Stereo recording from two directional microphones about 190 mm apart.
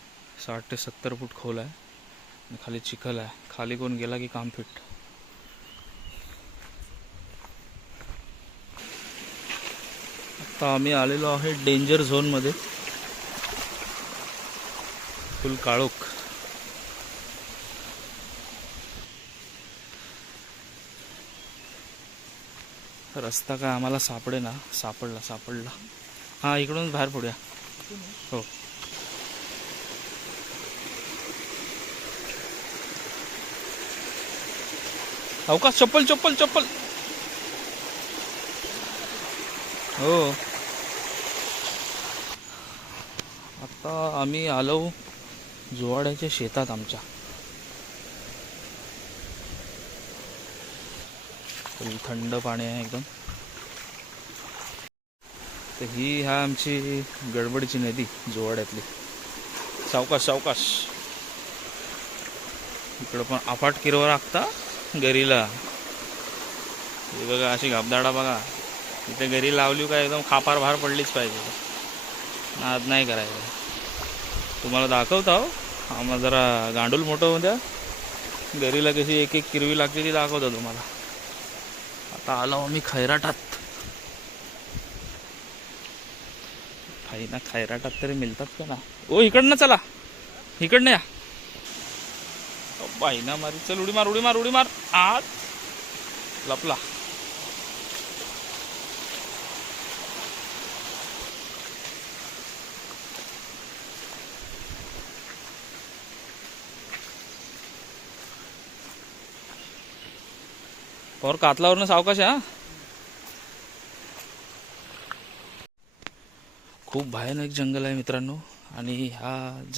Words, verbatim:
साठ ते सत्तर फूट खोल आहे, खाली चिखल आहे. खाली कोण गेला की काम फिट. आता आम्ही आलेलो आहे डेंजर झोनमध्ये. फुल काळोख. रस्ता काय आम्हाला सापडे ना. सापडला सापडला हां, इकडूनच बाहेर पडूया. हो, अवकाश. चप्पल चप्पल चप्पल. हो, आता आम्ही आलो जुवाड्याच्या शेतात आमच्या. थंड पाणी आहे एकदम. तर ही ह्या आमची गडबडची नदी जुवाड्यातली. सावकाश सावकाश. इकडं पण अफाट किरवा लागता गरीला. हे बघा अशी घाबदाडा बघा. इथे गरी लावली काय एकदम खापार बाहेर पडलीच पाहिजे. नाद नाही करायचं. तुम्हाला दाखवता हो, आम्हाला जरा गांडूल मोठं होऊ द्या. गरीला कशी एक एक किरवी लागते ती दाखवता तुम्हाला. आता आलो आम्ही खैराटात. काही ना खैराटात तरी मिळतात का ना. ओ इकडनं चला, इकडनं या. बाई ना मारी. चल उडी मार उडी मार उडी मार. आज लपला. और कातलावरनं सावकाश आहे. खूप भयानक जंगल आहे मित्रांनो. आणि ह्या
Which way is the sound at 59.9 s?
10° left (ahead or behind).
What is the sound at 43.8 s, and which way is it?
Speech, 20° left (ahead or behind).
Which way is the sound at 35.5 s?
10° left (ahead or behind).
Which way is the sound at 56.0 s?
15° left (ahead or behind).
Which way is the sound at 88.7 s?
20° left (ahead or behind).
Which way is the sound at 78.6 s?
10° left (ahead or behind).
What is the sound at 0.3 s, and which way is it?
Speech, 5° left (ahead or behind).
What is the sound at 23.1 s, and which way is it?
Speech, 5° left (ahead or behind).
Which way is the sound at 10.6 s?
10° left (ahead or behind).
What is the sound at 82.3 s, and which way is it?
Speech, 15° left (ahead or behind).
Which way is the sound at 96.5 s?
5° left (ahead or behind).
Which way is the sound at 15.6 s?
10° left (ahead or behind).